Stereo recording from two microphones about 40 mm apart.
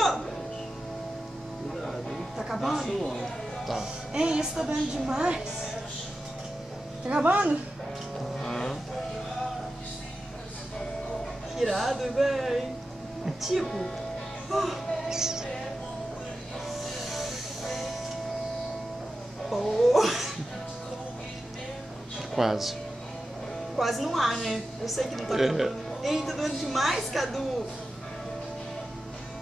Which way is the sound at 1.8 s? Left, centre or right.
Centre.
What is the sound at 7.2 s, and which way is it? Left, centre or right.
Speech, right.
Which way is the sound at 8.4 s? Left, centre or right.
Centre.